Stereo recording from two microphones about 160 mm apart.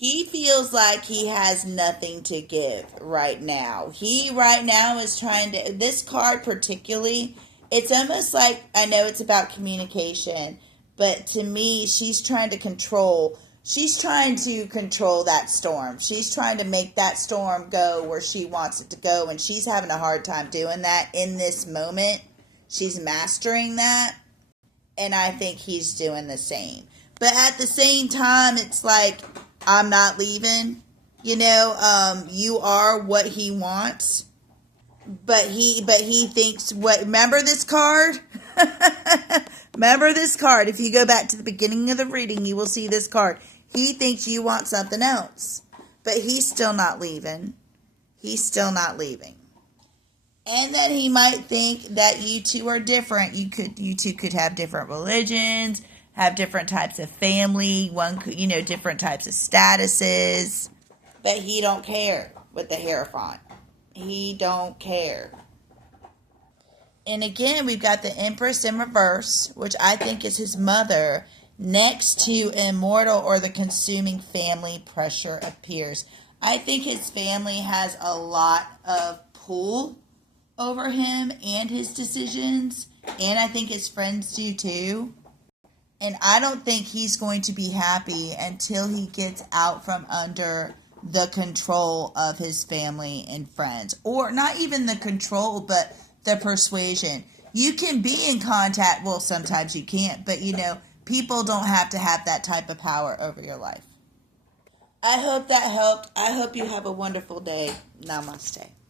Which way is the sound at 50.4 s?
30° right (ahead or behind).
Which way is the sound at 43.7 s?
15° right (ahead or behind).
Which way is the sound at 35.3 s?
30° right (ahead or behind).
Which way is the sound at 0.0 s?
35° right (ahead or behind).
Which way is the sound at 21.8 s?
25° right (ahead or behind).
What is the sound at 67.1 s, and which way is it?
A woman's voice, 30° right (ahead or behind).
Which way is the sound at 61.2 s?
40° right (ahead or behind).